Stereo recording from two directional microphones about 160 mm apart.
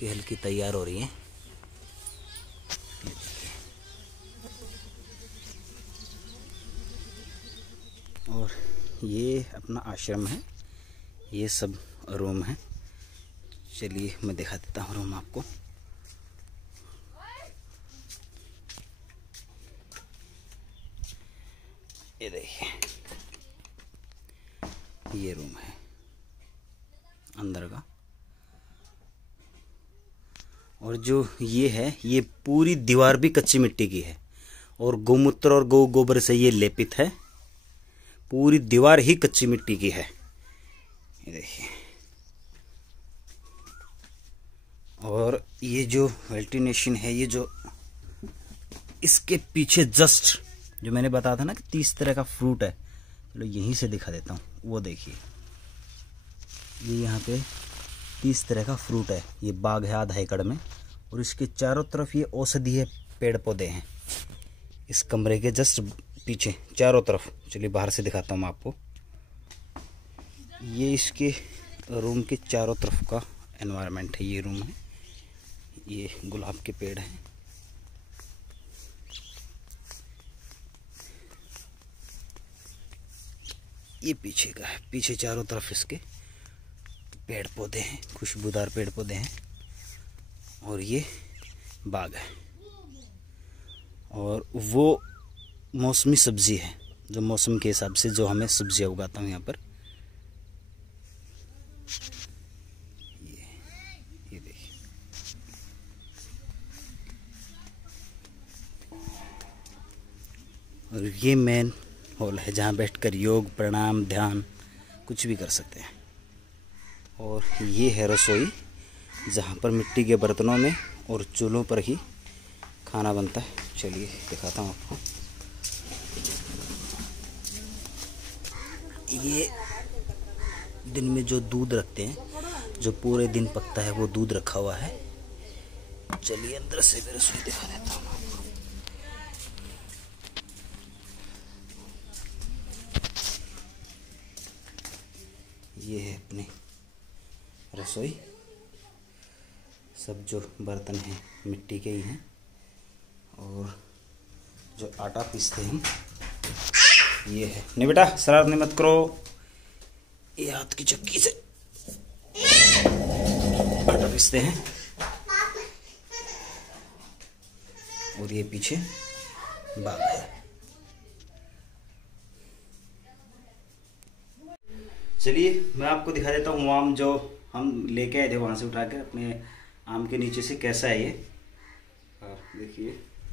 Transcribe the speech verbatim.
हल्की तैयार हो रही है। और ये अपना आश्रम है, ये सब रूम है। चलिए मैं दिखा देता हूँ रूम आपको। ये देखिए, ये रूम है अंदर का। और जो ये है, ये पूरी दीवार भी कच्ची मिट्टी की है और गोमूत्र और गौ गोबर से ये लेपित है। पूरी दीवार ही कच्ची मिट्टी की है, ये देखिए। और ये जो वेंटिलेशन है, ये जो इसके पीछे जस्ट जो मैंने बताया था ना कि तीस तरह का फ्रूट है, चलो यहीं से दिखा देता हूँ। वो देखिए, ये यहाँ पे तीस तरह का फ्रूट है। ये बाग है आधा एकड़ में और इसके चारों तरफ ये औषधीय पेड़ पौधे हैं। इस कमरे के जस्ट पीछे चारों तरफ, चलिए बाहर से दिखाता हूँ मैं आपको। ये इसके रूम के चारों तरफ का एनवायरनमेंट है। ये रूम है, ये गुलाब के पेड़ हैं। ये पीछे का है, पीछे चारों तरफ इसके पेड़ पौधे हैं, खुशबूदार पेड़ पौधे हैं। और ये बाग है। और वो मौसमी सब्जी है, जो मौसम के हिसाब से जो हमें सब्जियां उगाता हूँ यहाँ पर। ये ये देखिए, और ये मेन हॉल है जहाँ बैठकर योग, प्राणायाम, ध्यान कुछ भी कर सकते हैं। और ये है रसोई, जहाँ पर मिट्टी के बर्तनों में और चूल्हों पर ही खाना बनता है। चलिए दिखाता हूँ आपको। ये दिन में जो दूध रखते हैं, जो पूरे दिन पकता है, वो दूध रखा हुआ है। चलिए अंदर से भी रसोई दिखा देता हूँ आपको। ये है अपनी रसोई। सब जो बर्तन हैं मिट्टी के ही हैं। और जो आटा पीसते हैं ये है। नहीं बेटा, शरारत नहीं मत करो। ये हाथ की चक्की से आटा पीसते हैं। और ये पीछे बाग है। चलिए मैं आपको दिखा देता हूँ आम जो हम लेके आए थे वहाँ से उठा कर अपने आम के नीचे से। कैसा है ये, देखिए।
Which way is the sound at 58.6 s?
15° left (ahead or behind).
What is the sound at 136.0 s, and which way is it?
Speech, 5° right (ahead or behind).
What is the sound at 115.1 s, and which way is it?
A child's voice, centre (ahead or behind).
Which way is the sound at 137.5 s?
5° right (ahead or behind).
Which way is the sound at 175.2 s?
Centre (ahead or behind).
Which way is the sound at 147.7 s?
5° right (ahead or behind).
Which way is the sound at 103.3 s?
10° right (ahead or behind).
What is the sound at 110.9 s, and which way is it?
Speech, 5° right (ahead or behind).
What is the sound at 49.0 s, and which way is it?
Speech, 10° right (ahead or behind).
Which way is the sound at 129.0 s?
10° right (ahead or behind).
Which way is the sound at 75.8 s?
5° right (ahead or behind).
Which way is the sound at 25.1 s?
5° right (ahead or behind).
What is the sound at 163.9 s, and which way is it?
Speech, 5° right (ahead or behind).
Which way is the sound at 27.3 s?
Centre (ahead or behind).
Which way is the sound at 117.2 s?
5° right (ahead or behind).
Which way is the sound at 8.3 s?
5° left (ahead or behind).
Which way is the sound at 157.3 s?
Centre (ahead or behind).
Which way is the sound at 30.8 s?
5° left (ahead or behind).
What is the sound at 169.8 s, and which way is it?
Speech, centre (ahead or behind).